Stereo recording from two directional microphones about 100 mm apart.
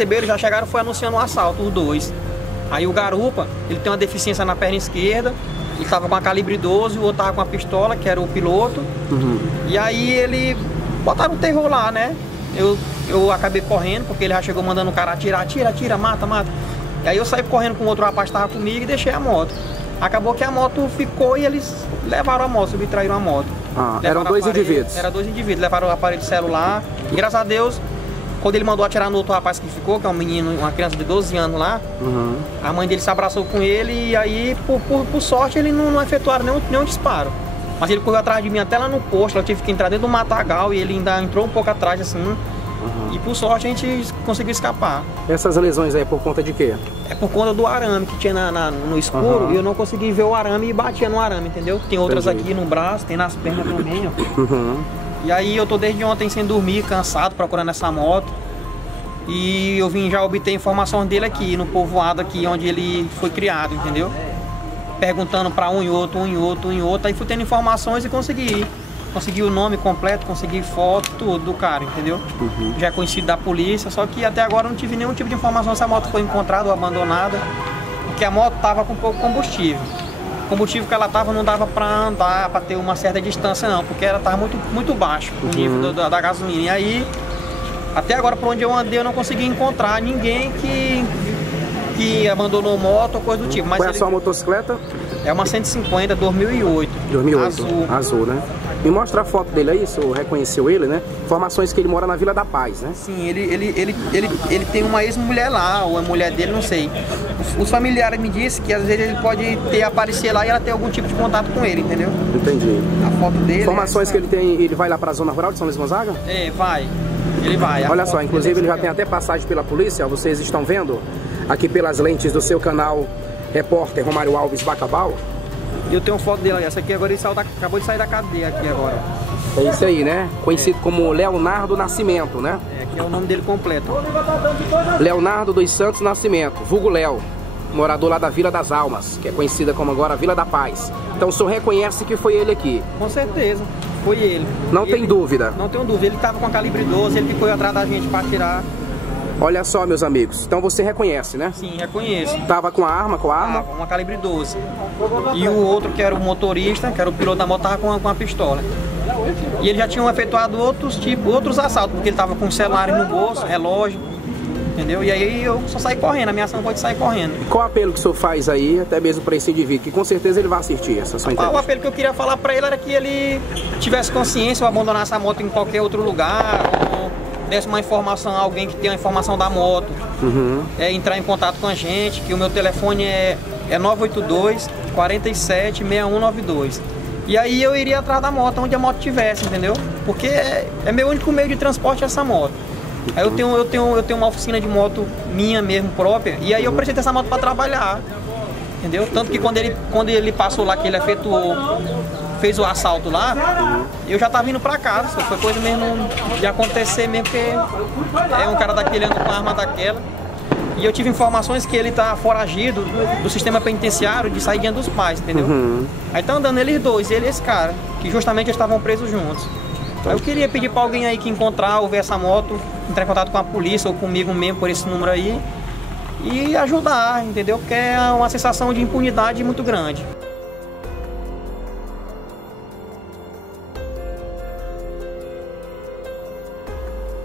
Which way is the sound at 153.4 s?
5° right (ahead or behind).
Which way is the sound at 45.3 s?
25° right (ahead or behind).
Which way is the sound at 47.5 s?
10° left (ahead or behind).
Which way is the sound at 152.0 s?
5° right (ahead or behind).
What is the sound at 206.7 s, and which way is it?
Speech, centre (ahead or behind).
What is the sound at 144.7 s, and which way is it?
Speech, 15° right (ahead or behind).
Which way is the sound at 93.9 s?
20° right (ahead or behind).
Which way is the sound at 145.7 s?
35° left (ahead or behind).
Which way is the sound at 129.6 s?
35° right (ahead or behind).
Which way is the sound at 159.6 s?
5° right (ahead or behind).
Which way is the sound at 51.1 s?
10° left (ahead or behind).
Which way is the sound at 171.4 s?
Centre (ahead or behind).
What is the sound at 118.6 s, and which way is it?
Speech, 25° right (ahead or behind).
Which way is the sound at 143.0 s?
40° left (ahead or behind).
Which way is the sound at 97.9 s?
15° right (ahead or behind).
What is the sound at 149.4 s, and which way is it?
Speech, 30° right (ahead or behind).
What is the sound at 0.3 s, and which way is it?
Speech, 5° right (ahead or behind).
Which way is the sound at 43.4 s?
Centre (ahead or behind).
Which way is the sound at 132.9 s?
35° left (ahead or behind).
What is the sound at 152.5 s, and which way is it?
Speech, 20° right (ahead or behind).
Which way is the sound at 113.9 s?
30° right (ahead or behind).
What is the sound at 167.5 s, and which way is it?
Speech, 30° right (ahead or behind).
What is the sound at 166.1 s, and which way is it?
Speech, 5° right (ahead or behind).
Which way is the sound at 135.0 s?
5° right (ahead or behind).